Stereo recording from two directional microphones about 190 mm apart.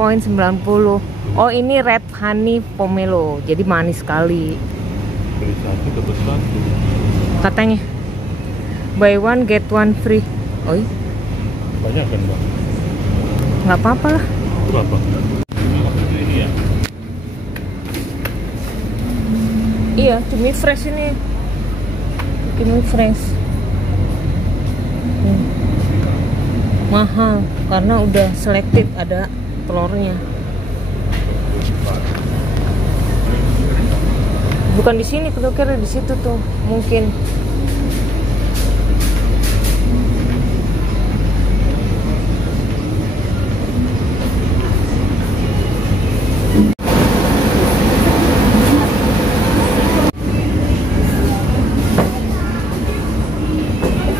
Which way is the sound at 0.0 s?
15° right (ahead or behind).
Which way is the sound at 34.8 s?
10° right (ahead or behind).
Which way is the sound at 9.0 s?
Centre (ahead or behind).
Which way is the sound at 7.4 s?
Centre (ahead or behind).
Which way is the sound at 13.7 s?
Centre (ahead or behind).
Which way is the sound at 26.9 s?
25° right (ahead or behind).